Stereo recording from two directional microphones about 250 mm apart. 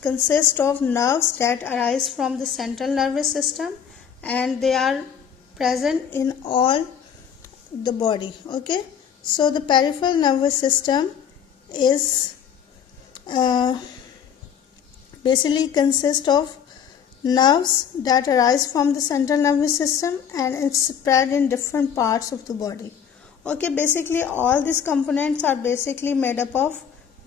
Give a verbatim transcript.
consist of nerves that arise from the central nervous system, and they are present in all the body. Okay, so the peripheral nervous system is uh, basically consist of nerves that arise from the central nervous system, and it's spread in different parts of the body. Okay, basically all these components are basically made up of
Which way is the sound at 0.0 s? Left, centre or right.
Centre.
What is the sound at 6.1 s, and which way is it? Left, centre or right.
A woman's voice, centre.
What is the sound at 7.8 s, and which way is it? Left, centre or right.
A woman's voice, centre.